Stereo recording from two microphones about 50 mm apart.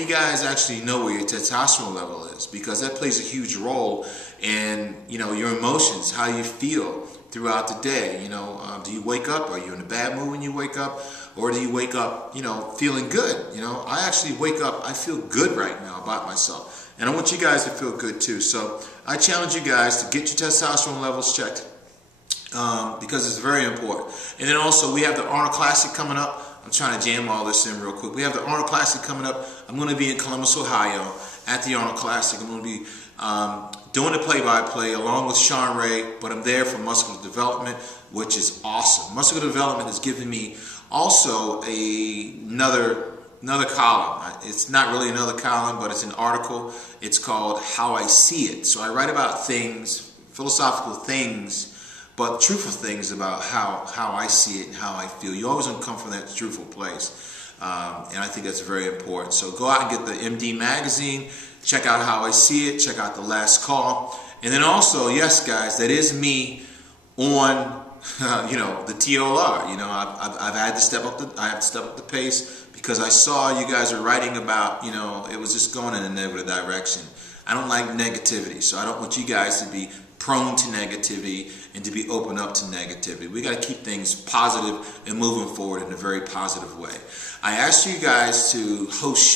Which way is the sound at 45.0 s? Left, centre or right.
Centre.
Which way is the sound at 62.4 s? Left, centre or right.
Centre.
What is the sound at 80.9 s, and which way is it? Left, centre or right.
A man's voice, centre.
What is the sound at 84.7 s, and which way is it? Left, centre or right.
A man's voice, centre.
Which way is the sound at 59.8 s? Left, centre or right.
Centre.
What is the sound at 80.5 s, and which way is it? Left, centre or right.
A man's voice, centre.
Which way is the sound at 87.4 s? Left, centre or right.
Centre.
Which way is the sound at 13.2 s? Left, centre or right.
Centre.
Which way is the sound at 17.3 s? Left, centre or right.
Centre.